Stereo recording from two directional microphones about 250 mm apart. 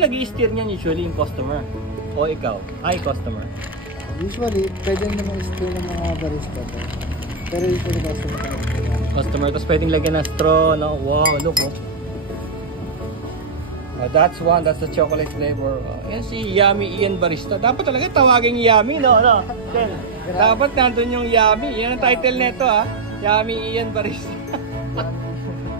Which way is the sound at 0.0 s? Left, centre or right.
Right.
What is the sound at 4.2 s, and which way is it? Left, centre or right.
Speech, centre.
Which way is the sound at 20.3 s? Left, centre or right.
Right.